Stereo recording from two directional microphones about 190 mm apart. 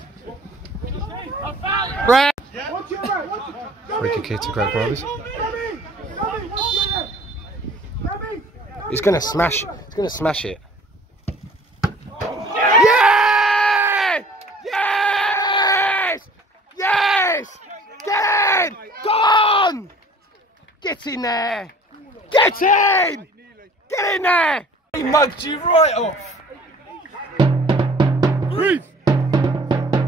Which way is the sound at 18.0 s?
15° left (ahead or behind).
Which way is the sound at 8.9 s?
15° left (ahead or behind).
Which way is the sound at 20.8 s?
20° left (ahead or behind).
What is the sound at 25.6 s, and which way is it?
A man's voice, 35° left (ahead or behind).